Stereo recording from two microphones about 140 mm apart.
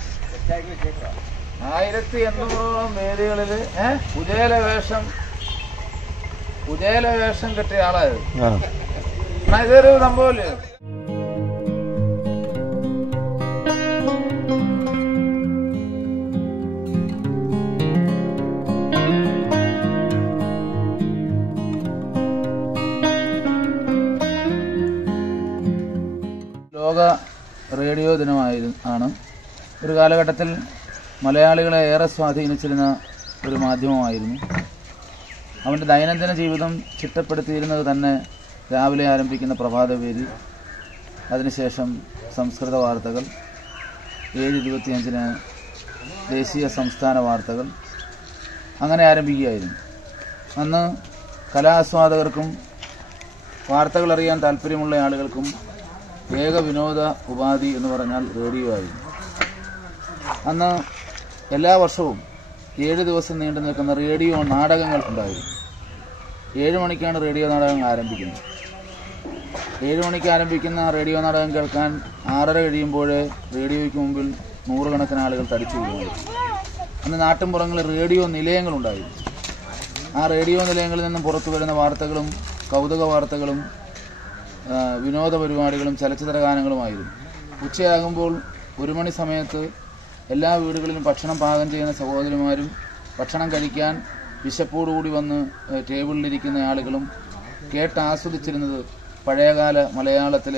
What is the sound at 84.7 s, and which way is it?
Speech, 25° right (ahead or behind).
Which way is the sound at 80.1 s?
25° right (ahead or behind).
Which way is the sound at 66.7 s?
25° right (ahead or behind).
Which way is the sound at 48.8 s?
20° right (ahead or behind).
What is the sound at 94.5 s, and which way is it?
Speech, 20° right (ahead or behind).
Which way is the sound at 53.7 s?
15° right (ahead or behind).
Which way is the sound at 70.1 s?
25° right (ahead or behind).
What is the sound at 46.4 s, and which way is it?
Speech, 20° right (ahead or behind).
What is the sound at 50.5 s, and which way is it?
Speech, 20° right (ahead or behind).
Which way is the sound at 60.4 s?
20° right (ahead or behind).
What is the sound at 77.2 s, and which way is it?
Speech, 25° right (ahead or behind).